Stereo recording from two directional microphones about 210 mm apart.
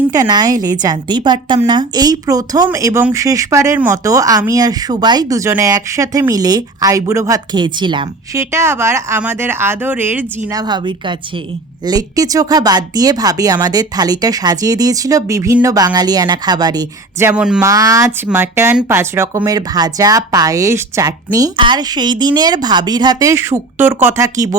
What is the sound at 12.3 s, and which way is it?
Speech, 15° right (ahead or behind).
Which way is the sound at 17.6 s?
15° right (ahead or behind).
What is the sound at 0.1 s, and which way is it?
A woman's voice, 20° right (ahead or behind).